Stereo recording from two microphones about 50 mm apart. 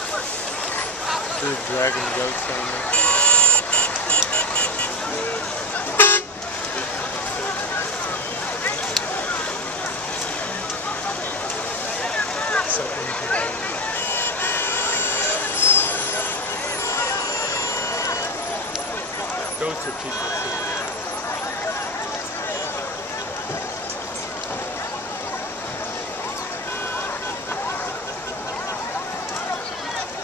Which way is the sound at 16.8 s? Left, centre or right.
Left.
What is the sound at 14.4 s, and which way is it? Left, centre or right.
Vehicle, left.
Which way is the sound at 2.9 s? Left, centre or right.
Left.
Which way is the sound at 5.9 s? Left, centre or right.
Left.